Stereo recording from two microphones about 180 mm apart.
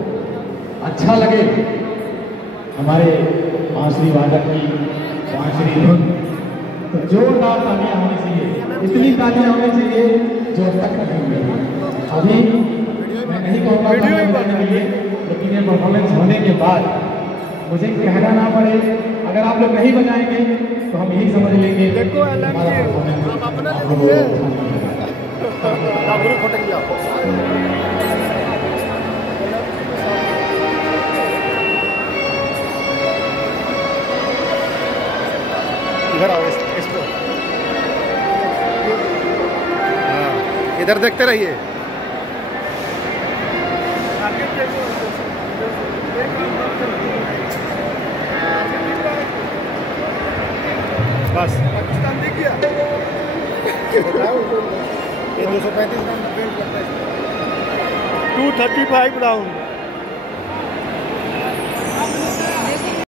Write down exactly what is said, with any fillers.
अच्छा लगे हमारे बांसुरी वादक की बांसुरी धुन, तो जोरदार तालियां होनी चाहिए, इतनी तालियां होनी चाहिए जो अब तक नहीं हुई। अभी मैं नहीं कहूँगा बताने के लिए, लेकिन ये परफॉर्मेंस होने के बाद मुझे कहना ना पड़े, अगर आप लोग नहीं बजाएंगे तो हम यही समझ लेंगे देखो इधर आओ, इस पे हाँ, इधर देखते रहिए। बस पाकिस्तान देख गया ये दो सौ पैंतीस टू थर्टी फाइव राउंड।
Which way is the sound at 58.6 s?
45° left (ahead or behind).